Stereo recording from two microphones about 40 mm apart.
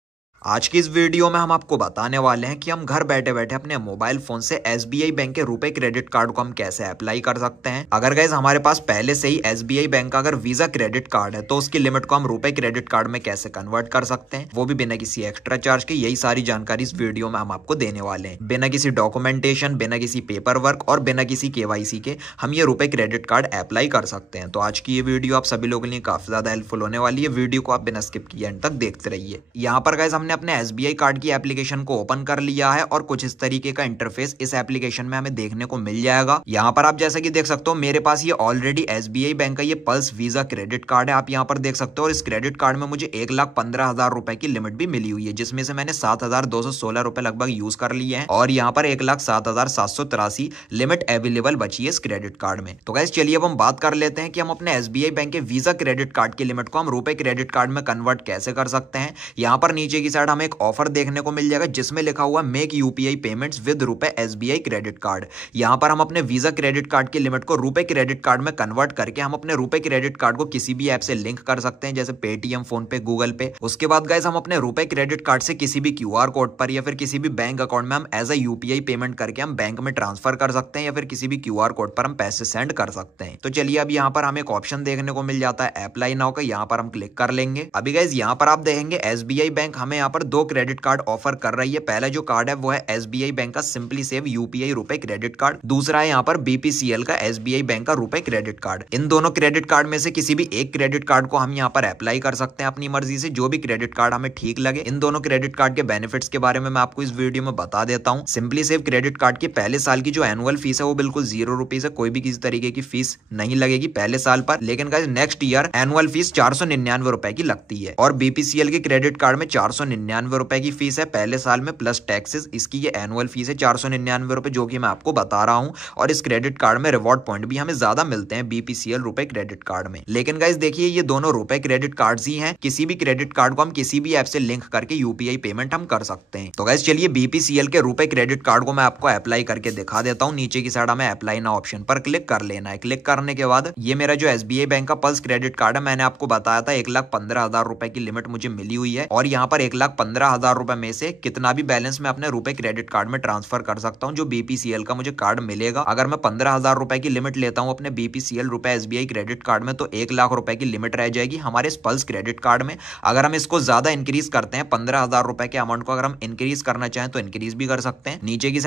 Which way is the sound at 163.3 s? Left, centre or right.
Centre.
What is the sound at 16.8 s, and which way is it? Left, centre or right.
Speech, right.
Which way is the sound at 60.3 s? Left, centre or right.
Right.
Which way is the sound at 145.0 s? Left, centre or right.
Right.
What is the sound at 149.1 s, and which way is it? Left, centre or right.
Speech, right.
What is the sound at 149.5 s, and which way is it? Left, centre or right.
Speech, right.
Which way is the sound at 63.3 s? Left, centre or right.
Right.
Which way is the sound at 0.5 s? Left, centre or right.
Right.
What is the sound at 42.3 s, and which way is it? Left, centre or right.
Speech, centre.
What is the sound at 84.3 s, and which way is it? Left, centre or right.
Speech, right.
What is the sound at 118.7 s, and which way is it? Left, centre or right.
A man's voice, right.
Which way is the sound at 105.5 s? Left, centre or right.
Right.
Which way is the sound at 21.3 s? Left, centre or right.
Right.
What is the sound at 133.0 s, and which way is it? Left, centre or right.
Speech, right.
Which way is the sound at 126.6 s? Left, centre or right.
Centre.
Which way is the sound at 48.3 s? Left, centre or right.
Centre.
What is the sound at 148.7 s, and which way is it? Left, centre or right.
Speech, right.